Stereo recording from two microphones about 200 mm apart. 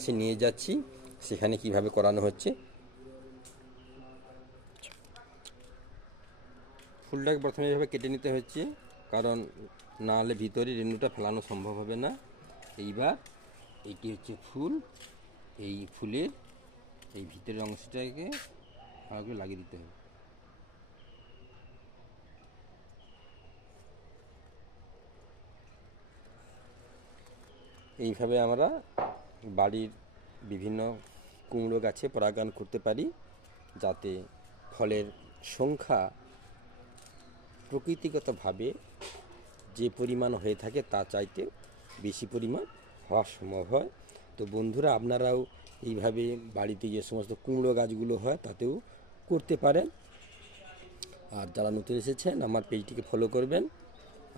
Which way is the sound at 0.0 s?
55° right (ahead or behind).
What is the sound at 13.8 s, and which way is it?
Speech, 30° right (ahead or behind).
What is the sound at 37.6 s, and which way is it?
Speech, 40° right (ahead or behind).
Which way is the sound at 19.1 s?
40° right (ahead or behind).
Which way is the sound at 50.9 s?
45° right (ahead or behind).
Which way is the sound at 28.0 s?
45° right (ahead or behind).